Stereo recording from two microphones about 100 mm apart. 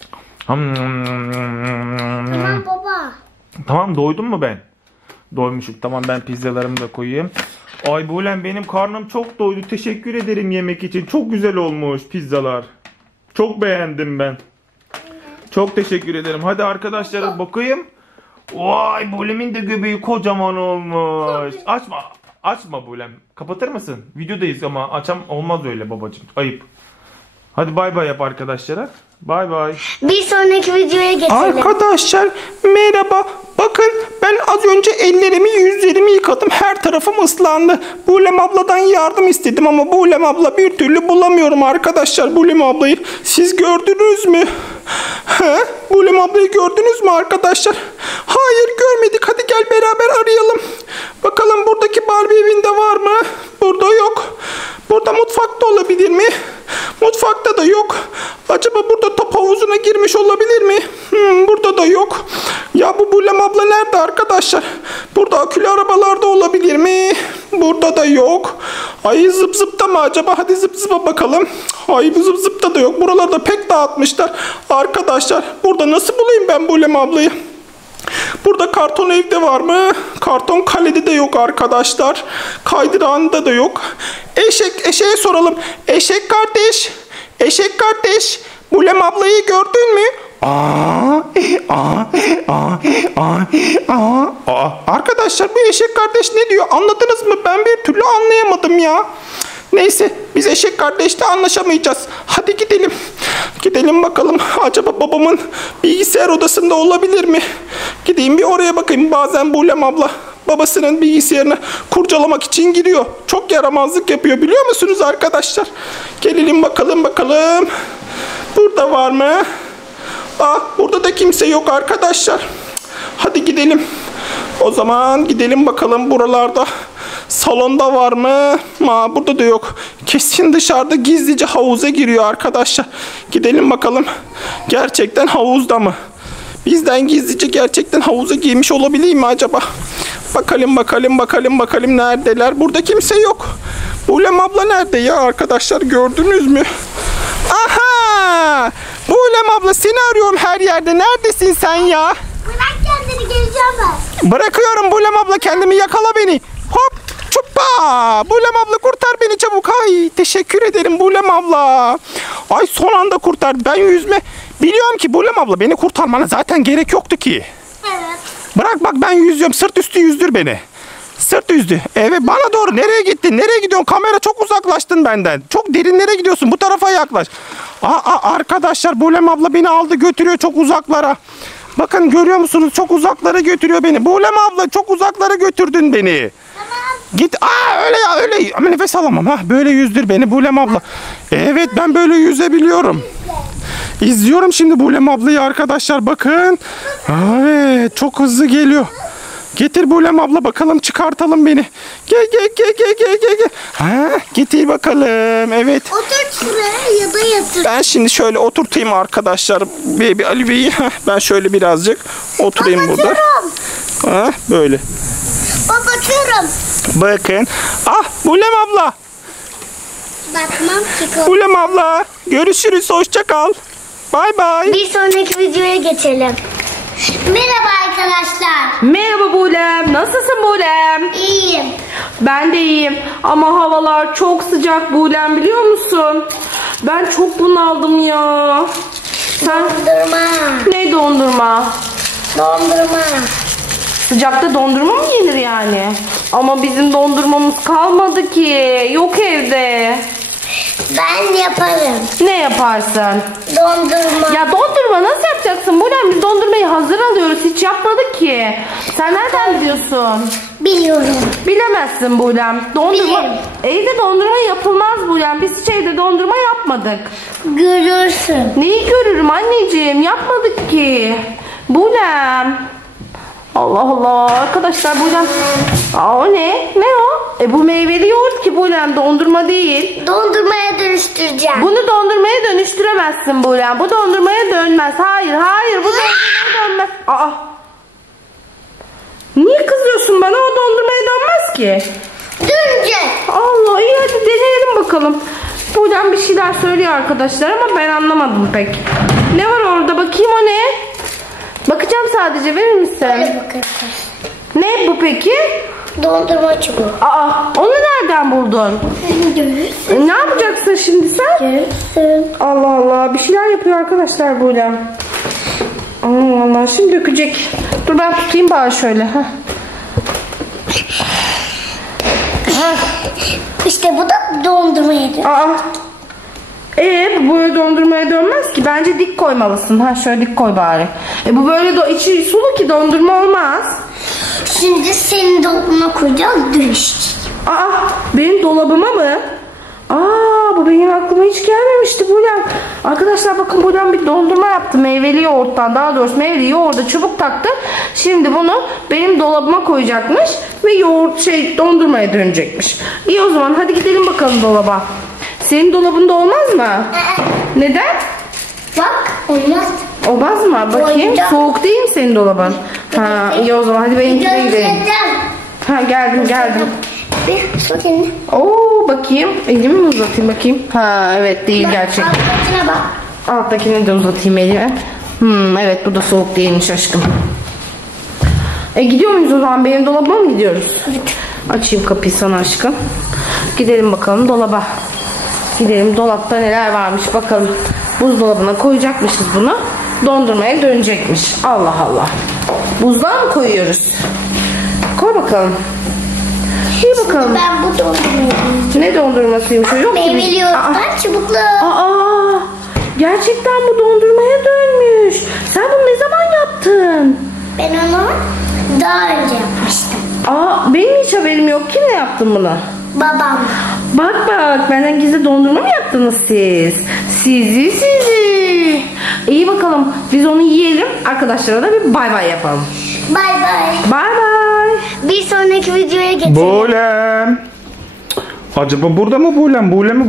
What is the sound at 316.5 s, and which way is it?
A woman's voice, 20° right (ahead or behind).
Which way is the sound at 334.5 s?
10° right (ahead or behind).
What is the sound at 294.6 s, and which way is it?
Speech, 10° right (ahead or behind).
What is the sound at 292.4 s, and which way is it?
A child's voice, 15° right (ahead or behind).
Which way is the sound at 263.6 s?
20° right (ahead or behind).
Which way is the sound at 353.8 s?
20° left (ahead or behind).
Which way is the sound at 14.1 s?
10° right (ahead or behind).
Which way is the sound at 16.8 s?
15° left (ahead or behind).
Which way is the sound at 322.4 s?
Centre (ahead or behind).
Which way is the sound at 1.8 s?
15° left (ahead or behind).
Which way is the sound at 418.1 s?
15° left (ahead or behind).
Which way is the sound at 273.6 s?
5° right (ahead or behind).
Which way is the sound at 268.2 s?
20° right (ahead or behind).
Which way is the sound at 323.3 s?
15° right (ahead or behind).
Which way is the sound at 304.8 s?
20° right (ahead or behind).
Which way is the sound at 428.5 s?
15° right (ahead or behind).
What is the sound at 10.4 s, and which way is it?
Speech, 20° right (ahead or behind).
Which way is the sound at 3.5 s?
15° left (ahead or behind).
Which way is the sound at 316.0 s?
30° right (ahead or behind).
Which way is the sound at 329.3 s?
20° right (ahead or behind).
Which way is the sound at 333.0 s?
15° right (ahead or behind).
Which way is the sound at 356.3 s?
15° right (ahead or behind).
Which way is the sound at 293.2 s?
20° left (ahead or behind).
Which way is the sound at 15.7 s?
15° right (ahead or behind).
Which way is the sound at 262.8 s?
10° right (ahead or behind).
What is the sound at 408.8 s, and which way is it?
Speech, 15° right (ahead or behind).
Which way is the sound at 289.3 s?
15° left (ahead or behind).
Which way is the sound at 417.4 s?
15° right (ahead or behind).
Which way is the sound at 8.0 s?
15° right (ahead or behind).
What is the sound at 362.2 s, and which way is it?
Speech, 5° right (ahead or behind).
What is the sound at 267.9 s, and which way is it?
Speech, centre (ahead or behind).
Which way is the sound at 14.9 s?
15° right (ahead or behind).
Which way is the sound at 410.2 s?
15° left (ahead or behind).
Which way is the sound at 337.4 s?
20° right (ahead or behind).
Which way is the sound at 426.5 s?
15° right (ahead or behind).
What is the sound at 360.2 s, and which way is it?
A woman's voice, 5° right (ahead or behind).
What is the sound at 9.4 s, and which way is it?
Speech, 15° left (ahead or behind).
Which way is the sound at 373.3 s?
15° left (ahead or behind).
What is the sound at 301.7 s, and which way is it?
Speech, 15° right (ahead or behind).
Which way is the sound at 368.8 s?
15° left (ahead or behind).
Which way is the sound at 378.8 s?
10° right (ahead or behind).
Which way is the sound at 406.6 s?
15° left (ahead or behind).